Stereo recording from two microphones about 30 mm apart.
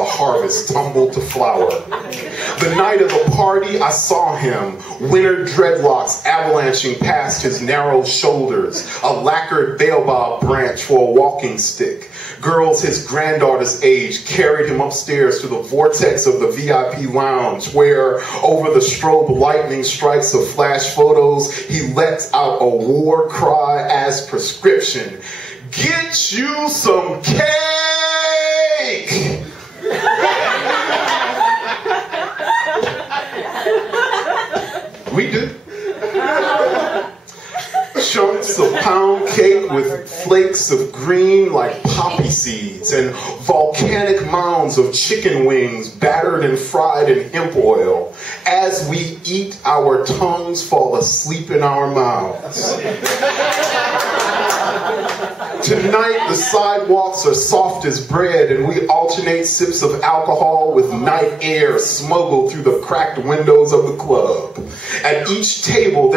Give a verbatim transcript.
The harvest tumbled to flower. The night of the party, I saw him, winter dreadlocks avalanching past his narrow shoulders, a lacquered baobab branch for a walking stick. Girls his granddaughter's age carried him upstairs to the vortex of the V I P lounge, where, over the strobe lightning strikes of flash photos, he lets out a war cry as prescription. Get you some cake! We do. Chunks of pound cake with flakes of green like poppy seeds, and volcanic mounds of chicken wings battered and fried in hemp oil. As we eat, our tongues fall asleep in our mouths. Tonight, the sidewalks are soft as bread, and we alternate sips of alcohol with night air smuggled through the cracked windows of the club. At each table,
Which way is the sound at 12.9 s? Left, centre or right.
Left.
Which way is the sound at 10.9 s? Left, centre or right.
Left.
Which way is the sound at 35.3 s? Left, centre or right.
Centre.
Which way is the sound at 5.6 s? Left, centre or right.
Left.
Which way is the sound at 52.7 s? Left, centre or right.
Centre.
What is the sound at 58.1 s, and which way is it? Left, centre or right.
Speech, left.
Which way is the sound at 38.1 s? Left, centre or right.
Centre.